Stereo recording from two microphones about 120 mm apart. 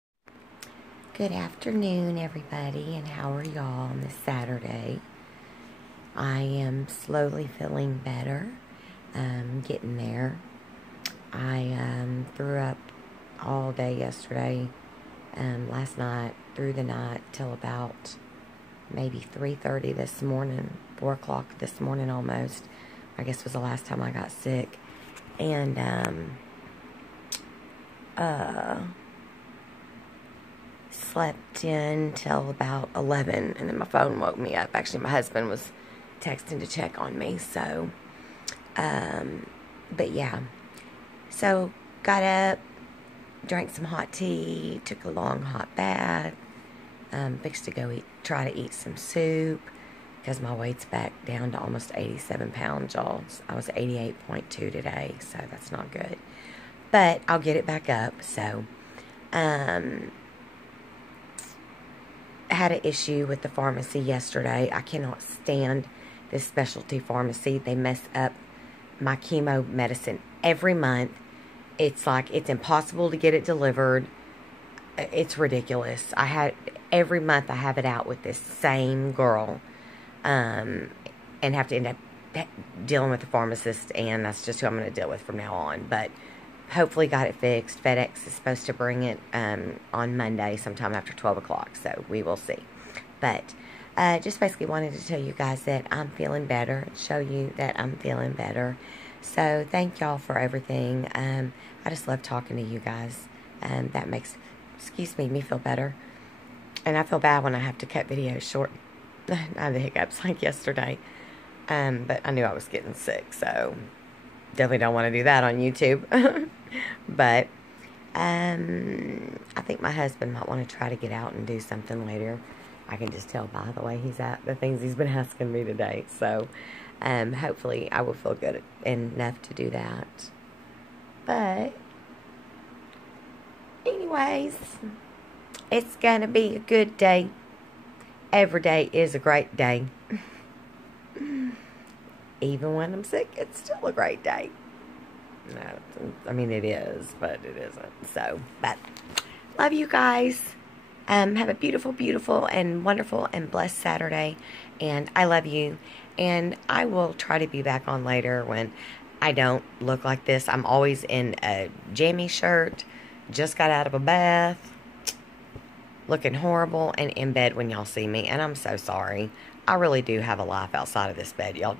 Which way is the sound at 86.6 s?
5° right (ahead or behind).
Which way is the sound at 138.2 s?
5° right (ahead or behind).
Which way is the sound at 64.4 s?
Centre (ahead or behind).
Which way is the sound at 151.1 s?
5° right (ahead or behind).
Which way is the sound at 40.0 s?
5° left (ahead or behind).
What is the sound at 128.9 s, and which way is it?
Speech, centre (ahead or behind).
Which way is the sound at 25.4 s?
15° left (ahead or behind).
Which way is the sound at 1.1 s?
Centre (ahead or behind).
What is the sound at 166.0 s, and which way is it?
Speech, centre (ahead or behind).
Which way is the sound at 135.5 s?
Centre (ahead or behind).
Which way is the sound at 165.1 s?
Centre (ahead or behind).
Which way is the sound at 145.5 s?
5° right (ahead or behind).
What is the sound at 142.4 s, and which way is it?
Speech, 10° right (ahead or behind).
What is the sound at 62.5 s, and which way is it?
Speech, 5° right (ahead or behind).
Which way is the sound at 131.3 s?
5° right (ahead or behind).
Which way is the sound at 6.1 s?
Centre (ahead or behind).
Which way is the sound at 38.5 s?
5° left (ahead or behind).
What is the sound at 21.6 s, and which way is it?
Speech, centre (ahead or behind).